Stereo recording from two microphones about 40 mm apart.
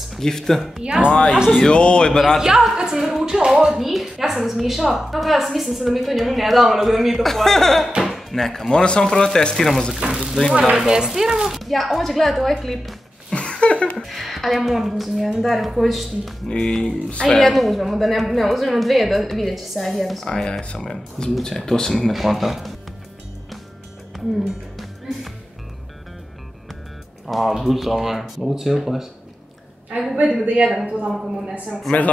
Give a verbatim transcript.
Gifta. Aj joj, brate. Ja kad sam naručila ovo od njih, ja sam razmišljala, no kada sam mislim sam da mi to njemu ne damo, nego da mi to pojemo. Neka, moram samo prvo da testiramo da ima da dobro. Moram da testiramo. Ja, on će gledati ovaj klip. Ali ja moram da uzmem jednu, Dario, koju ćeš ti? A i jednu uzmemo, da ne uzmemo dve, da vidjet će se ajde jednu. Aj, aj, samo jednu. Izvuci, aj, to sam ne kontala. A, brutalno je. Mogu cijelu polesi. Ajde, ubedi me da jedemo to tamo kad mu odnesemo.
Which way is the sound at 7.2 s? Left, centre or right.
Centre.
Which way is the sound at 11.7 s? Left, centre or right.
Centre.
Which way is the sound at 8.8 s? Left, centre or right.
Centre.